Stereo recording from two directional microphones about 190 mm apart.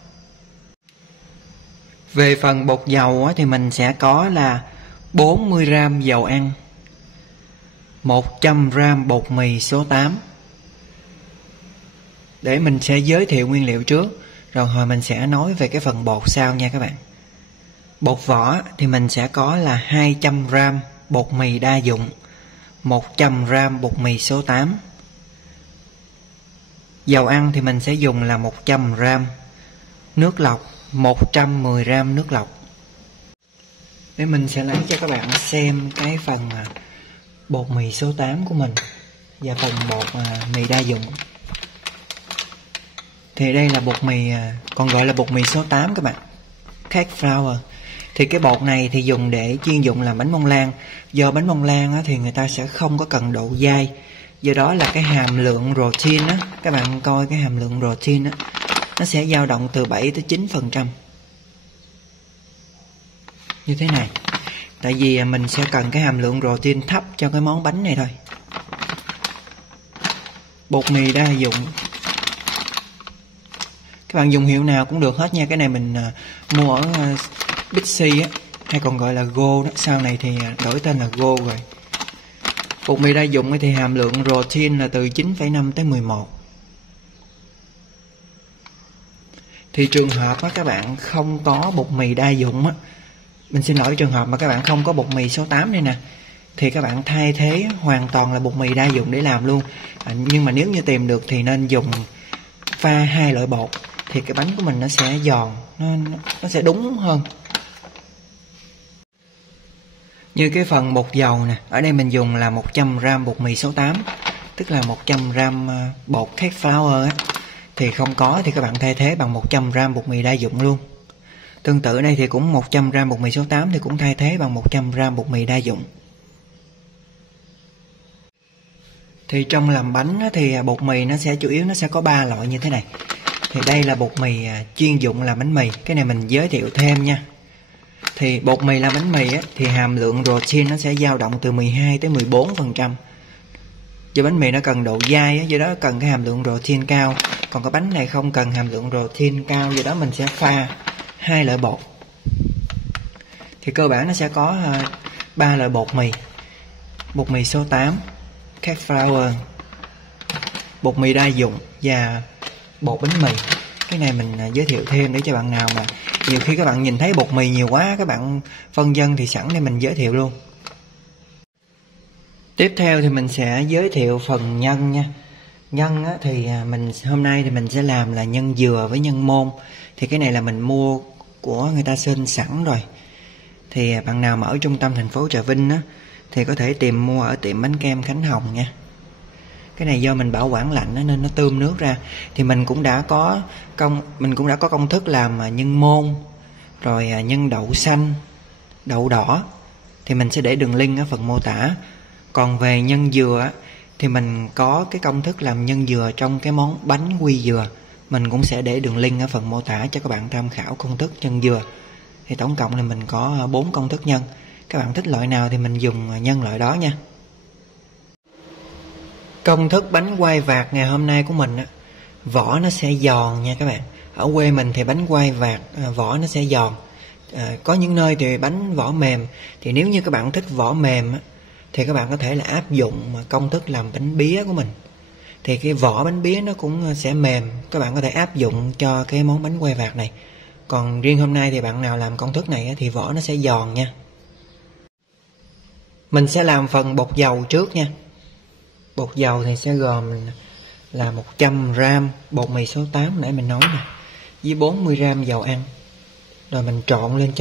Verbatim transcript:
Về phần bột dầu thì mình sẽ có là bốn mươi gam dầu ăn, một trăm gam bột mì số tám. Để mình sẽ giới thiệu nguyên liệu trước, rồi hồi mình sẽ nói về cái phần bột sau nha các bạn. Bột vỏ thì mình sẽ có là hai trăm gam bột mì đa dụng, một trăm gam bột mì số tám. Dầu ăn thì mình sẽ dùng là một trăm gam. Nước lọc một trăm mười gam nước lọc. Để mình sẽ lấy cho các bạn xem cái phần bột mì số tám của mình và phần bột mì đa dụng. Thì đây là bột mì, còn gọi là bột mì số tám các bạn, cake flour. Thì cái bột này thì dùng để chuyên dụng làm bánh bông lan. Do bánh bông lan thì người ta sẽ không có cần độ dai, do đó là cái hàm lượng protein á, các bạn coi cái hàm lượng protein á, nó sẽ dao động từ bảy tới chín phần trăm như thế này. Tại vì mình sẽ cần cái hàm lượng protein thấp cho cái món bánh này thôi. Bột mì đa dụng, các bạn dùng hiệu nào cũng được hết nha. Cái này mình uh, mua ở uh, Bixi á, hay còn gọi là Go đó. Sau này thì đổi tên là Go rồi. Bột mì đa dụng thì hàm lượng protein là từ chín phẩy năm tới mười một. Thì trường hợp á, các bạn không có bột mì đa dụng á, mình xin lỗi, trường hợp mà các bạn không có bột mì số tám này nè, thì các bạn thay thế hoàn toàn là bột mì đa dụng để làm luôn. À, nhưng mà nếu như tìm được thì nên dùng pha hai loại bột, thì cái bánh của mình nó sẽ giòn, nó, nó sẽ đúng hơn. Như cái phần bột dầu nè, ở đây mình dùng là một trăm gam bột mì số tám, tức là một trăm gam bột cake flour á. Thì không có thì các bạn thay thế bằng một trăm gam bột mì đa dụng luôn. Tương tự đây thì cũng một trăm gam bột mì số tám thì cũng thay thế bằng một trăm gam bột mì đa dụng. Thì trong làm bánh thì bột mì nó sẽ chủ yếu nó sẽ có ba loại như thế này. Thì đây là bột mì chuyên dụng làm bánh mì, cái này mình giới thiệu thêm nha. Thì bột mì làm bánh mì á, thì hàm lượng protein nó sẽ dao động từ mười hai tới mười bốn phần trăm. Do bánh mì nó cần độ dai á, do đó cần cái hàm lượng protein cao. Còn cái bánh này không cần hàm lượng protein cao, do đó mình sẽ pha hai loại bột. Thì cơ bản nó sẽ có ba loại bột mì: bột mì số tám, cake flour, bột mì đa dụng và bột bánh mì. Cái này mình giới thiệu thêm để cho bạn nào mà nhiều khi các bạn nhìn thấy bột mì nhiều quá, các bạn phân vân thì sẵn đây mình giới thiệu luôn. Tiếp theo thì mình sẽ giới thiệu phần nhân nha. Nhân á, thì mình hôm nay thì mình sẽ làm là nhân dừa với nhân môn. Thì cái này là mình mua của người ta sơn sẵn rồi. Thì bạn nào mà ở trung tâm thành phố Trà Vinh á, thì có thể tìm mua ở tiệm bánh kem Khánh Hồng nha. Cái này do mình bảo quản lạnh á, nên nó tươm nước ra. Thì mình cũng đã có công mình cũng đã có công thức làm nhân môn, rồi nhân đậu xanh, đậu đỏ. Thì mình sẽ để đường link ở phần mô tả. Còn về nhân dừa thì mình có cái công thức làm nhân dừa trong cái món bánh quy dừa, mình cũng sẽ để đường link ở phần mô tả cho các bạn tham khảo công thức nhân dừa. Thì tổng cộng là mình có bốn công thức nhân. Các bạn thích loại nào thì mình dùng nhân loại đó nha. Công thức bánh quai vạc ngày hôm nay của mình á, vỏ nó sẽ giòn nha các bạn. Ở quê mình thì bánh quai vạc vỏ nó sẽ giòn. À, có những nơi thì bánh vỏ mềm. Thì nếu như các bạn thích vỏ mềm á, thì các bạn có thể là áp dụng công thức làm bánh bía của mình. Thì cái vỏ bánh bía nó cũng sẽ mềm, các bạn có thể áp dụng cho cái món bánh quai vạc này. Còn riêng hôm nay thì bạn nào làm công thức này thì vỏ nó sẽ giòn nha. Mình sẽ làm phần bột dầu trước nha. Bột dầu thì sẽ gồm là một trăm gam bột mì số tám nãy mình nói nè, với bốn mươi gam dầu ăn. Rồi mình trộn lên cho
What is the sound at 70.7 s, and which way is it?
Speech, 45° right (ahead or behind).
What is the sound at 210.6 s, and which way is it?
A man's voice, 40° right (ahead or behind).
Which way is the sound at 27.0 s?
65° right (ahead or behind).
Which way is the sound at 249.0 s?
30° right (ahead or behind).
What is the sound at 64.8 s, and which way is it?
Speech, 45° right (ahead or behind).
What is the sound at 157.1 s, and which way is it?
Speech, 45° right (ahead or behind).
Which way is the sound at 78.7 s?
40° right (ahead or behind).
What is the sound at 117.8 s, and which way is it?
A man's voice, 45° right (ahead or behind).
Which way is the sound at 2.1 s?
55° right (ahead or behind).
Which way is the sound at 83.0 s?
45° right (ahead or behind).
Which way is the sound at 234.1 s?
40° right (ahead or behind).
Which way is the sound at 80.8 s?
40° right (ahead or behind).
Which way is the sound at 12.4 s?
45° right (ahead or behind).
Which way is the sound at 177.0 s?
45° right (ahead or behind).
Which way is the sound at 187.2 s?
55° right (ahead or behind).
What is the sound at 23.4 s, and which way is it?
A man's voice, 50° right (ahead or behind).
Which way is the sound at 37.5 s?
35° right (ahead or behind).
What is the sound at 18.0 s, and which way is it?
Speech, 60° right (ahead or behind).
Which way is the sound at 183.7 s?
50° right (ahead or behind).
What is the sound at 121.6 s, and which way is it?
A man's voice, 55° right (ahead or behind).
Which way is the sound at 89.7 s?
50° right (ahead or behind).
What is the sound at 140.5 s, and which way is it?
Speech, 45° right (ahead or behind).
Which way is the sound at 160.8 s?
40° right (ahead or behind).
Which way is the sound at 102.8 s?
50° right (ahead or behind).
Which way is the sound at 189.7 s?
45° right (ahead or behind).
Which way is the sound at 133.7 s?
50° right (ahead or behind).